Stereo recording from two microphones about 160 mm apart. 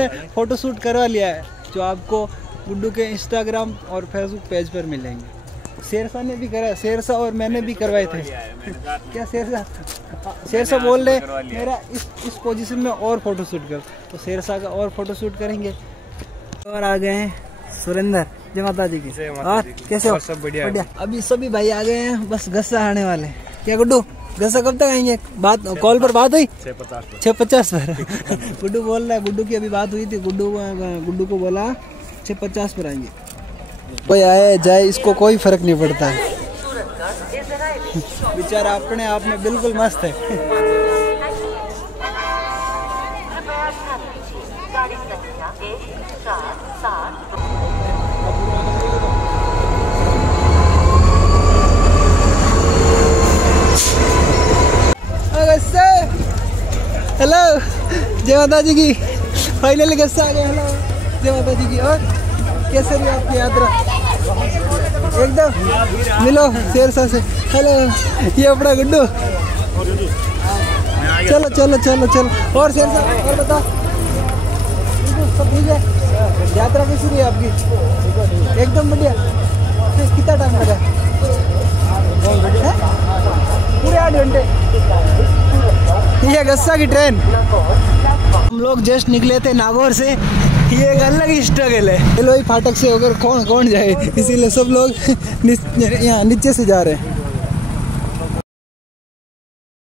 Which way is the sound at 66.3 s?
10° left (ahead or behind).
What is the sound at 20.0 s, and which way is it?
Speech, 10° left (ahead or behind).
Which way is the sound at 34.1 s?
15° left (ahead or behind).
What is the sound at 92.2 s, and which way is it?
Speech, 25° left (ahead or behind).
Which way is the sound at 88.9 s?
55° left (ahead or behind).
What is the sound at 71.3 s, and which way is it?
Speech, 20° left (ahead or behind).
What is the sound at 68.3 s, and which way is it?
Speech, 10° left (ahead or behind).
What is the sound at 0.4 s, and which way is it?
Speech, 5° right (ahead or behind).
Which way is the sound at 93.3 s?
40° left (ahead or behind).